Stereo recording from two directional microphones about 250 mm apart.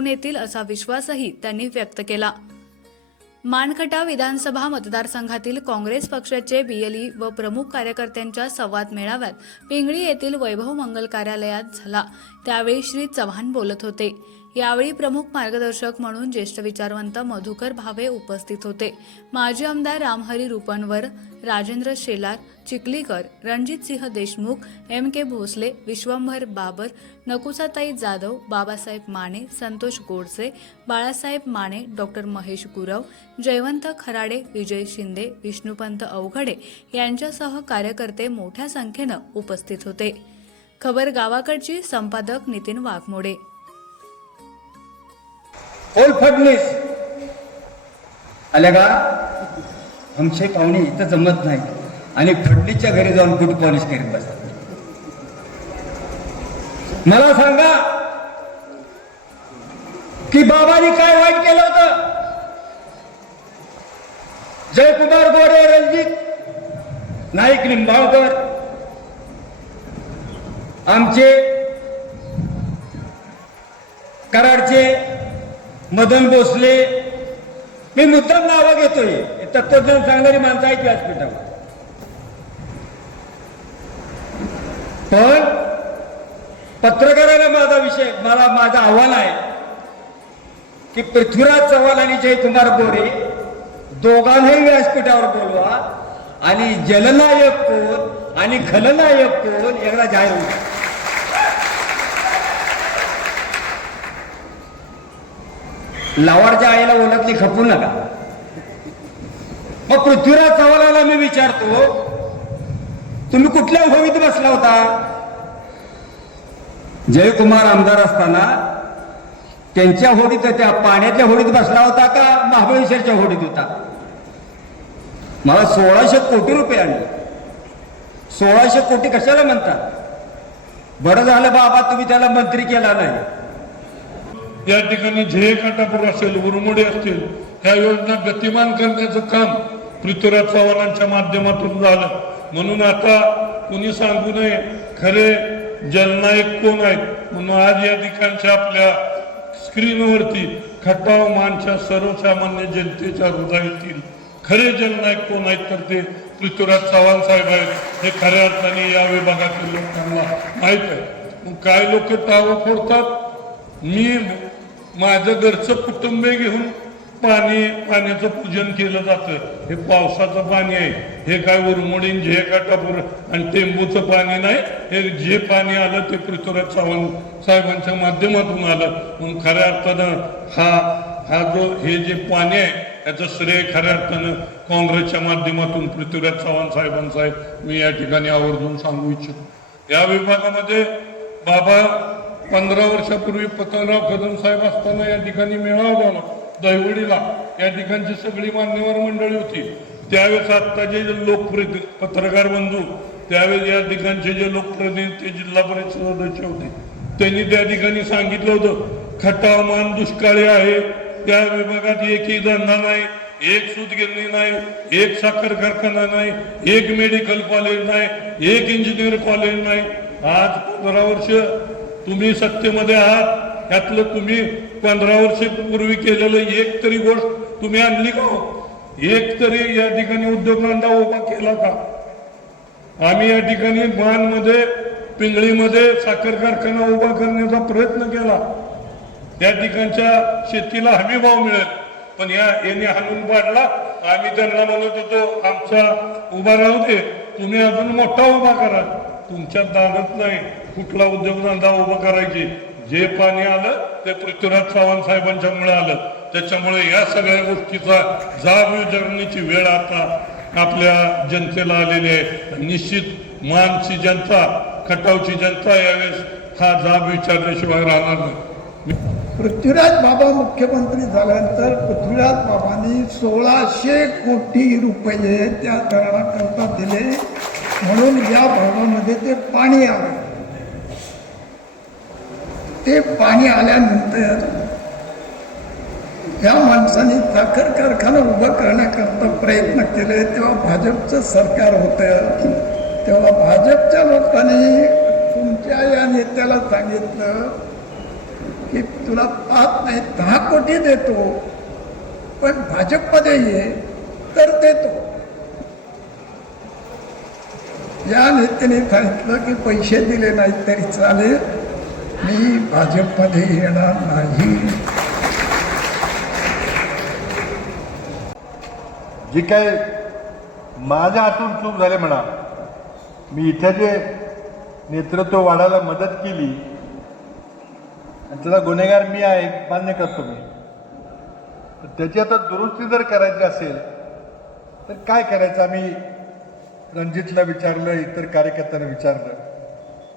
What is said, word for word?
येतील असा विश्वासही त्यांनी व्यक्त केला। मानखटाव विधानसभा मतदारसंघातील काँग्रेस पक्षाचे बीएलई व प्रमुख कार्यकर्त्यांच्या संवाद मेळाव्यात पिंगळी येथील वैभव मंगल कार्यालयात झाला। त्यावेळी श्री चव्हाण बोलत होते। यावेळी प्रमुख मार्गदर्शक म्हणून ज्येष्ठ विचारवंत मधुकर भावे उपस्थित होते। माजी आमदार रामहरी रुपणवर, राजेंद्र शेलार, चिखलीकर, रणजित सिंह देशमुख, एम के भोसले, विश्वंभर बाबर, नकुसाताई जाधव, बाबासाहेब माने, संतोष गोडसे, बाळासाहेब माने, डॉक्टर महेश गुरव, जयवंत खराडे, विजय शिंदे, विष्णुपंत अवघडे यांच्यासह कार्यकर्ते मोठ्या संख्येने उपस्थित होते। खबर गावाकडची, संपादक नितीन वाघमोडे। बोल फडणीस आल्या का? आमचे पाहुणे इथं जमत नाही आणि फडणीसच्या घरी जाऊन गुड पॉलिश करीत बसतात। मला सांगा की बाबांनी काय वाईट केलं होतं? जयकुमार गोरे, रणजित नाईक निंबाळकर, आमचे कराडचे मदन भोसले, मी मुद्दाम नावं घेतोय, तत्वज्ञान सांगणारी माणसं आहेत व्यासपीठावर, पण पत्रकाराला माझा विषय मला माझा आव्हान आहे की पृथ्वीराज चव्हाण आणि जयकुमार गोरे दोघांनाही व्यासपीठावर बोलवा आणि जलनायक कोण आणि खलनायक कोण एकदा जाहीर होईल। लावाडच्या आईला ओळखली खपू नका। मग पृथ्वीराज चव्हाणाला मी विचारतो, तुम्ही कुठल्या भूमीत बसला होता? जयकुमार आमदार असताना त्यांच्या होडीत, त्या पाण्याच्या होडीत बसला होता का महाबळेश्वरच्या होडीत होता? मला सोळाशे कोटी रुपये आणले। सोळाशे कोटी कशाला म्हणतात? बरं झालं बाबा तुम्ही त्याला मंत्री केला नाही। या ठिकाणी झे काटापूर असेल, उरमोडी असतील, ह्या योजना गतिमान करण्याचं काम पृथ्वीराज चव्हाणांच्या माध्यमातून झालं। म्हणून आता कुणी सांगू नये खरे जलनायक कोण आहेत म्हणून आज या ठिकाणच्या आपल्या स्क्रीनवरती खटाव मानच्या सर्वसामान्य जनतेच्या हृदयातील खरे जलनायक कोण आहेत तर ते पृथ्वीराज चव्हाण साहेब आहेत। हे खऱ्या अर्थाने या विभागातील लोकांना माहीत आहे। मग काय लोक टाळं फोडतात, मी माझं घरचं कुटुंब घेऊन पाणी पाण्याचं पूजन केलं जातं। हे पावसाचं पाणी आहे, हे काय उरमोडीन झे काटापूर आणि टेंबूचं पाणी नाही, हे जे पाणी आलं ते पृथ्वीराज चव्हाण साहेबांच्या माध्यमातून आलं। म्हणून खऱ्या अर्थानं हा हा जो हे जे पाणी आहे याचं श्रेय खऱ्या अर्थानं काँग्रेसच्या माध्यमातून पृथ्वीराज चव्हाण साहेबांचं आहे। मी या ठिकाणी आवर्जून सांगू इच्छितो। या विभागामध्ये बाबा पंधरा वर्षापूर्वी पतंगराव कदम साहेब असताना या ठिकाणी मेळावा झाला दहिवडीला, या ठिकाणची सगळी मान्यवर मंडळी होती. त्यावेळेस आत्ताचे जे लोकप्रतिनिधी पत्रकार बंधू त्यावेळेस या ठिकाणचे जे लोकप्रतिनिधी जिल्हा परिषद सदस्य होते त्यांनी त्या ठिकाणी सांगितलं होतं खटावमान दुष्काळी आहे, त्या विभागात एकही धंदा नाही, एक सूतगिरणी नाही, एक साखर कारखाना नाही, एक मेडिकल कॉलेज नाही, एक इंजिनियर कॉलेज नाही. आज पंधरा वर्ष तुम्ही सत्तेमध्ये आहात, त्यातलं तुम्ही पंधरा वर्ष पूर्वी केलेलं एक तरी गोष्ट तुम्ही आणली का? एक तरी या ठिकाणी उद्योगधंदा उभा केला का? आम्ही या ठिकाणी मानमध्ये पिंगळीमध्ये साखर कारखाना उभा करण्याचा प्रयत्न केला, त्या ठिकाणच्या शेतीला हमी भाव मिळेल, पण या यांनी हाणून पाडला. आम्ही त्यांना म्हणत होतो आमचा उभा राहू दे, तुम्ही अजून मोठा उभा करा. तुमच्या दारात नाही कुठला उद्योगधंदा उभा करायची. जे पाणी आलं ते पृथ्वीराज चव्हाण साहेबांच्यामुळे आलं, त्याच्यामुळे या सगळ्या गोष्टीचा जाब विचारण्याची वेळ आता आपल्या जनतेला आलेली आहे. निश्चित मानची जनता खटावची जनता यावेळेस हा जाब विचारल्याशिवाय राहणार नाही. पृथ्वीराज बाबा मुख्यमंत्री झाल्यानंतर पृथ्वीराज बाबांनी सोळाशे कोटी रुपये त्या धरणाकरता दिले, म्हणून या भागामध्ये ते पाणी आलं. ते पाणी आल्यानंतर या माणसांनी साखर कारखाना उभा करण्याकरता प्रयत्न केले. तेव्हा भाजपचं सरकार होतं, तेव्हा भाजपच्या लोकांनी तुमच्या या नेत्याला सांगितलं की तुला पाच नाही दहा कोटी देतो, पण भाजपमध्ये ये तर देतो. या नेत्याने सांगितलं की पैसे दिले नाहीत तरी चालेल, मी भाजपमध्ये येणार नाही. जी काय माझ्या हातून चूक झाली म्हणा, मी इथे जे नेतृत्व वाढायला मदत केली आणि त्याचा गुन्हेगार मी आहे मान्य करतो मी. त्याची आता दुरुस्ती जर करायची असेल तर काय करायचं? आम्ही रणजितला विचारलं, इतर कार्यकर्त्यांना विचारलं.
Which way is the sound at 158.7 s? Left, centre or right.
Left.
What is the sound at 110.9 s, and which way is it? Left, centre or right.
A man's voice, left.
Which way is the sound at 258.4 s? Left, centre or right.
Left.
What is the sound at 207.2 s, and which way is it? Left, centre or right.
A man's voice, left.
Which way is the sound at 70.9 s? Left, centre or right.
Left.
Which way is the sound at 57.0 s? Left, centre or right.
Left.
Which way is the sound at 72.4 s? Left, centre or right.
Left.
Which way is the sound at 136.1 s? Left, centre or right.
Left.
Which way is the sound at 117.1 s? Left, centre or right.
Left.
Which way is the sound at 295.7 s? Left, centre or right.
Left.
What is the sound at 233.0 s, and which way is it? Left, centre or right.
A man's voice, left.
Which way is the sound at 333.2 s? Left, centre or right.
Centre.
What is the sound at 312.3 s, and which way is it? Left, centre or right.
A man's voice, left.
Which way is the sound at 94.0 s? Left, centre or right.
Left.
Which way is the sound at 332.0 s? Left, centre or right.
Left.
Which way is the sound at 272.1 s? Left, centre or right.
Left.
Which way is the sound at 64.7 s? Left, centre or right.
Left.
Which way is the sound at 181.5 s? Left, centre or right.
Left.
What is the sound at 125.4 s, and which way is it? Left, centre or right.
A man's voice, left.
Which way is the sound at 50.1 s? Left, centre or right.
Left.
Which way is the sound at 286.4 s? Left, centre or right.
Left.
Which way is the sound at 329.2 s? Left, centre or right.
Left.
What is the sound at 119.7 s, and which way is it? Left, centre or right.
A man's voice, left.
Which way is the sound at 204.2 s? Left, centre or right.
Left.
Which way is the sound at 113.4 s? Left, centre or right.
Left.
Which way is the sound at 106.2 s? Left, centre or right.
Left.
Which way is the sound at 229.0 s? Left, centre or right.
Left.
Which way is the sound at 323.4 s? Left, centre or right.
Centre.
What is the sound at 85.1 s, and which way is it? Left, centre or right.
A man's voice, left.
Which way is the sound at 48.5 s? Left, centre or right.
Left.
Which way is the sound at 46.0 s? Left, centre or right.
Left.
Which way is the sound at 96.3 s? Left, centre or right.
Left.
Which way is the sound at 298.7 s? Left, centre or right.
Left.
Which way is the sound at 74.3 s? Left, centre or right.
Left.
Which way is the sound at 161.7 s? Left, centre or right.
Left.